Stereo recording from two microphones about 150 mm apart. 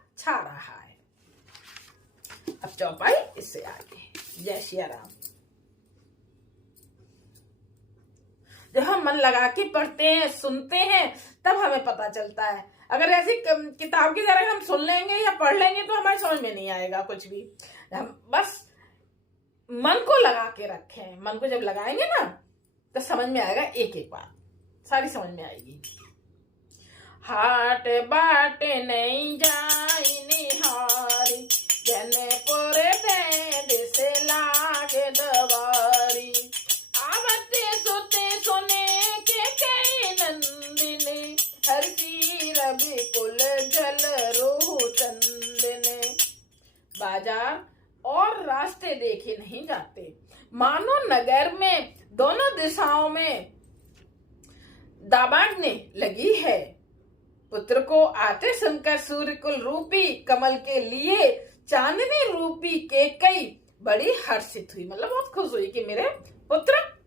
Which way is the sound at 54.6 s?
20° left (ahead or behind).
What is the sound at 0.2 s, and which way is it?
A woman's voice, 20° left (ahead or behind).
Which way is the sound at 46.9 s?
15° left (ahead or behind).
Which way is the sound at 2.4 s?
20° left (ahead or behind).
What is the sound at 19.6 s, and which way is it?
A woman's voice, 15° left (ahead or behind).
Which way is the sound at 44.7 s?
10° left (ahead or behind).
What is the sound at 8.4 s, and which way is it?
A woman's voice, 20° left (ahead or behind).